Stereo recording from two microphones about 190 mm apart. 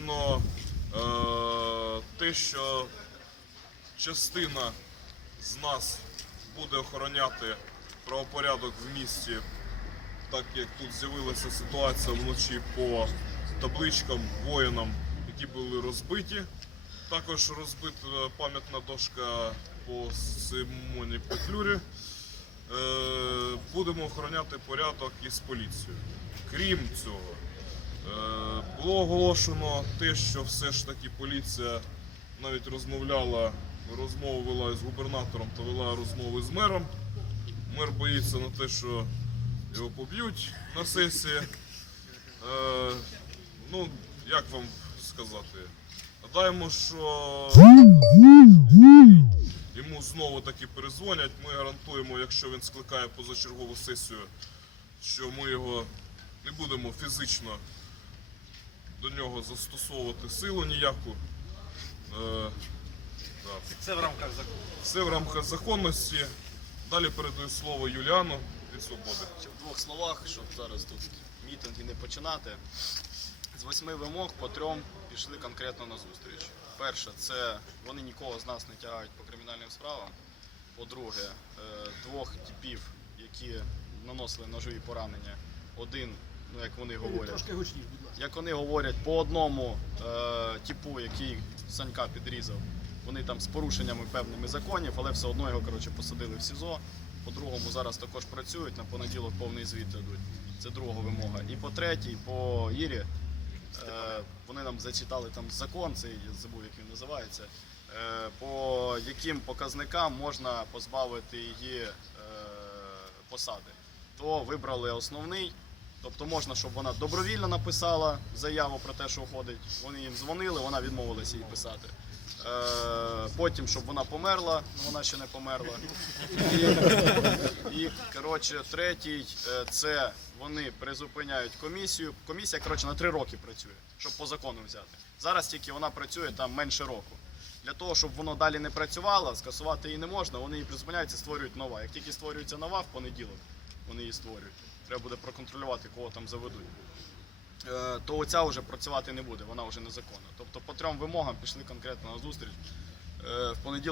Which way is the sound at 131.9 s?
Centre (ahead or behind).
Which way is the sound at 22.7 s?
15° right (ahead or behind).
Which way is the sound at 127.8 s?
5° left (ahead or behind).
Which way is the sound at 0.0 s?
15° right (ahead or behind).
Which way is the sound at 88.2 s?
Centre (ahead or behind).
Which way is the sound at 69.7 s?
Centre (ahead or behind).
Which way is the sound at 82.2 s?
Centre (ahead or behind).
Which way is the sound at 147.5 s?
Centre (ahead or behind).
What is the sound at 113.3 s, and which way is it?
Speech, 5° left (ahead or behind).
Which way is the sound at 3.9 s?
10° right (ahead or behind).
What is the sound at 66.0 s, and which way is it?
A man's voice, 15° right (ahead or behind).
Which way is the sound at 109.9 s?
Centre (ahead or behind).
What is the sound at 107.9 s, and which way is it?
Speech, centre (ahead or behind).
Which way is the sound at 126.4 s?
40° right (ahead or behind).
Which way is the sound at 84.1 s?
Centre (ahead or behind).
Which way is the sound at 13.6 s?
15° right (ahead or behind).